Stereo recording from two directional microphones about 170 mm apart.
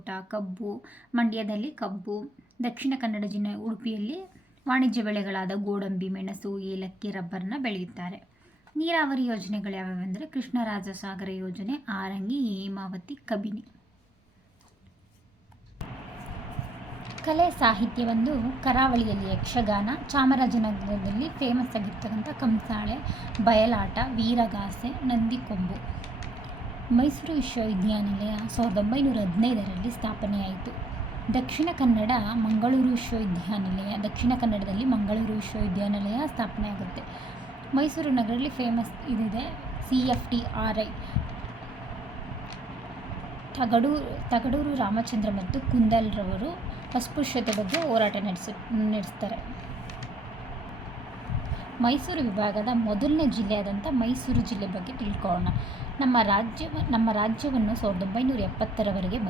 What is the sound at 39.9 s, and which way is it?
A woman's voice, 30° right (ahead or behind).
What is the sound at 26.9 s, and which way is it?
A woman's voice, 30° right (ahead or behind).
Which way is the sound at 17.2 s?
25° right (ahead or behind).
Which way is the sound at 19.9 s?
25° right (ahead or behind).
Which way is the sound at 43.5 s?
30° right (ahead or behind).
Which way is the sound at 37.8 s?
25° right (ahead or behind).